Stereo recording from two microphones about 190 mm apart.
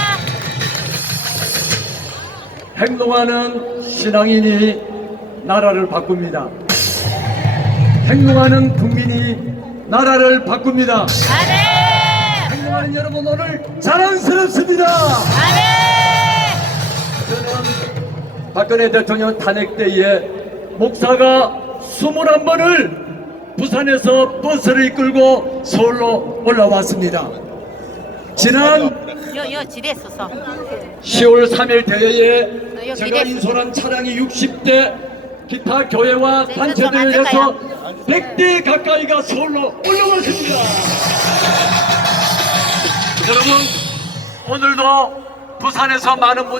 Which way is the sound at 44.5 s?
10° right (ahead or behind).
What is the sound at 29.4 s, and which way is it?
A man's voice, centre (ahead or behind).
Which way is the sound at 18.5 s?
15° right (ahead or behind).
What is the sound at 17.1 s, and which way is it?
Music, 60° left (ahead or behind).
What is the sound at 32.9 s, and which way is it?
A man's voice, 45° right (ahead or behind).